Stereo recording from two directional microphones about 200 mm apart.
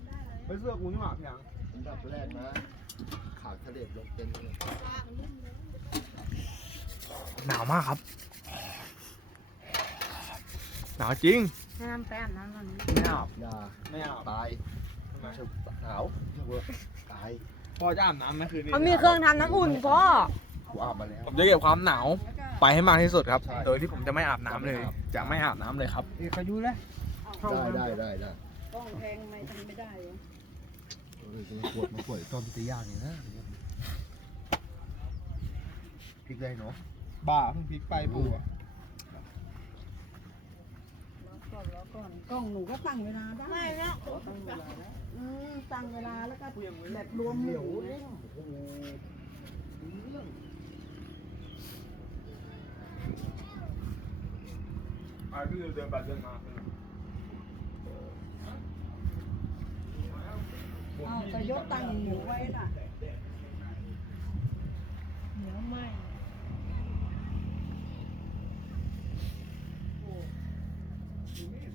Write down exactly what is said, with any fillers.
ไปเสื้อกูนี่หมาแพงอันดับแรกนะขาดทะเลลงเต็มเลยหนาวมากครับหนาวจริงน้ำแป้งน้ำมันไม่อาบอย่าไม่อาบตายหนาวตายพ่อจะอาบน้ำไหมคืนนี้เขามีเครื่องทำน้ำอุ่นพ่อกูอาบมาแล้วผมจะเก็บความหนาวไปให้มากที่สุดครับโดยที่ผมจะไม่อาบน้ำเลยจะไม่อาบน้ำเลยครับขยุ้ยเลยได้ได้ได้ได้ต้องแพงไม่ทำไม่ได้เลยเออจะมาปวดมาปวดตอนพิจารณาเนี่ยนะพริกได้เนาะบ้าเพิ่งพริกไปปูอ่ะก่อนแล้วก่อนกล้องหนูก็ตั้งเวลาได้ไม่แล้วตั้งเวลาแล้วอืมตั้งเวลาแล้วก็แบบรวมหมูเองอ่าคือเดินไปเดินมาอ้าวแต่ยศตั้งหมูไว้น่ะเหนียวไหม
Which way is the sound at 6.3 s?
35° left (ahead or behind).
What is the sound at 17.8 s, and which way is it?
Speech, 50° left (ahead or behind).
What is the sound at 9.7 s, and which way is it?
Mechanisms, 50° left (ahead or behind).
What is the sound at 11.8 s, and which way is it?
Speech, 10° left (ahead or behind).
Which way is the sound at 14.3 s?
25° left (ahead or behind).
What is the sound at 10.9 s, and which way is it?
Rub, 20° right (ahead or behind).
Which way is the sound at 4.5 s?
40° left (ahead or behind).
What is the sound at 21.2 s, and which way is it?
Speech, 30° left (ahead or behind).